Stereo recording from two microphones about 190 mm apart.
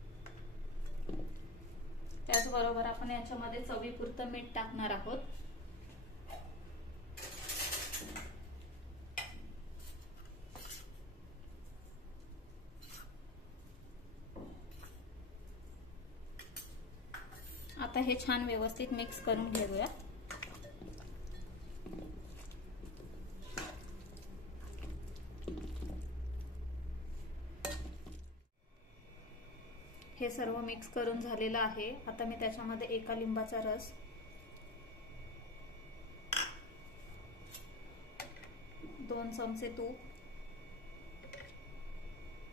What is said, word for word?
त्याचबरोबर आपण याच्यामध्ये चवीपुरतं मीठ टाकणार आहोत. आता हे छान व्यवस्थित मिक्स करून घेऊया. हे सर्व मिक्स करून झालेलं आहे. आता मी त्याच्यामध्ये एका लिंबाचा रस दोन चमचे तूप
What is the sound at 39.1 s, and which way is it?
A woman's voice, 60° left (ahead or behind).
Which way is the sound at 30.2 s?
45° left (ahead or behind).